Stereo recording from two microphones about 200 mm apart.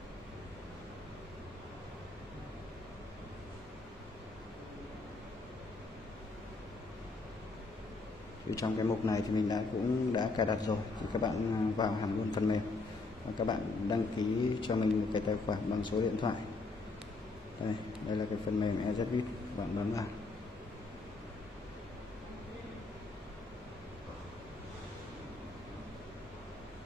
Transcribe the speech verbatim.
Thì trong cái mục này thì mình đã cũng đã cài đặt rồi, thì các bạn vào hẳn luôn phần mềm và các bạn đăng ký cho mình một cái tài khoản bằng số điện thoại. Đây, đây là cái phần mềm e zet vip, bạn bấm vào.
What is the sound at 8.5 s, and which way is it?
A man's voice, 15° left (ahead or behind).